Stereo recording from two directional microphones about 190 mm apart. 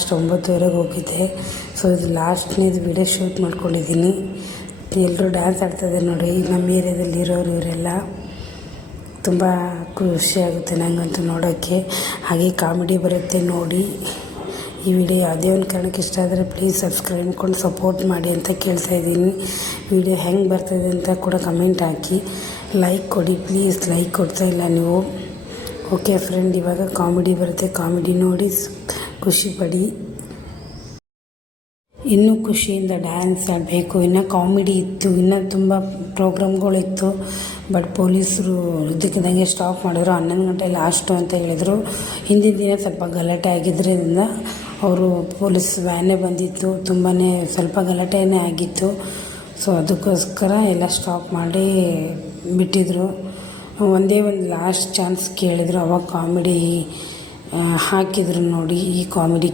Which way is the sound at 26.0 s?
20° left (ahead or behind).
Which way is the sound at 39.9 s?
20° left (ahead or behind).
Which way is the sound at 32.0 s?
25° left (ahead or behind).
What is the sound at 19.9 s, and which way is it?
A woman's voice, 20° left (ahead or behind).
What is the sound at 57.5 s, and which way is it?
A woman's voice, 20° left (ahead or behind).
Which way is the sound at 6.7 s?
10° left (ahead or behind).